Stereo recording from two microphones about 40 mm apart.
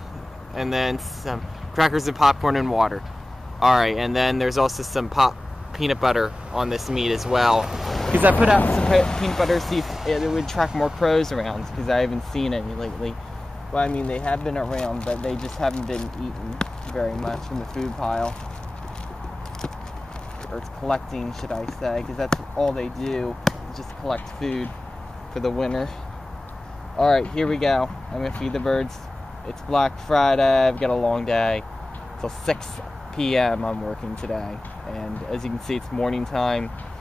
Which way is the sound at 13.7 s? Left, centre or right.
Left.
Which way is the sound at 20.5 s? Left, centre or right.
Centre.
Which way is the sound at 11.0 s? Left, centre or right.
Centre.